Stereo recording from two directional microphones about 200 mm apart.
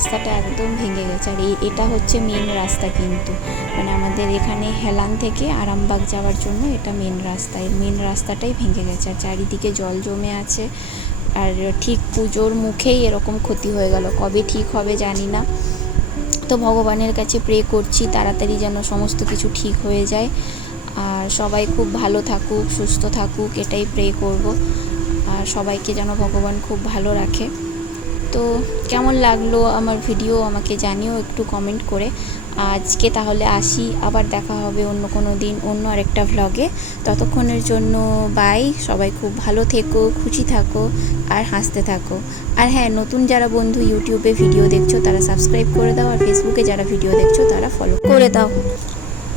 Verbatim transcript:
রাস্তাটা একদম ভেঙে গেছে। আর এটা হচ্ছে মেন রাস্তা, কিন্তু মানে আমাদের এখানে হেলান থেকে আরামবাগ যাওয়ার জন্য এটা মেন রাস্তা, এই মেন রাস্তাটাই ভেঙে গেছে। আর চারিদিকে জল জমে আছে। আর ঠিক পুজোর মুখেই এরকম ক্ষতি হয়ে গেল, কবে ঠিক হবে জানি না। তো ভগবানের কাছে প্রে করছি তাড়াতাড়ি যেন সমস্ত কিছু ঠিক হয়ে যায়, আর সবাই খুব ভালো থাকুক, সুস্থ থাকুক, এটাই প্রে করব। আর সবাইকে যেন ভগবান খুব ভালো রাখে। তো কেমন লাগলো আমার ভিডিও আমাকে জানিও একটু কমেন্ট করে। আজকে তাহলে আসি, আবার দেখা হবে অন্য কোনো দিন অন্য আরেকটা ভ্লগে। ততক্ষণের জন্য বাই। সবাই খুব ভালো থেকো, খুশি থাকো আর হাসতে থাকো। আর হ্যাঁ, নতুন যারা বন্ধু ইউটিউবে ভিডিও দেখছো তারা সাবস্ক্রাইব করে দাও, আর ফেসবুকে যারা ভিডিও দেখছো তারা ফলো করে দাও।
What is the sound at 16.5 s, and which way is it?
Speech, 25° left (ahead or behind).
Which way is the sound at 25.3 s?
25° left (ahead or behind).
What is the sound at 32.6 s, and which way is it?
Speech, 30° left (ahead or behind).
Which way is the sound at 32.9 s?
25° left (ahead or behind).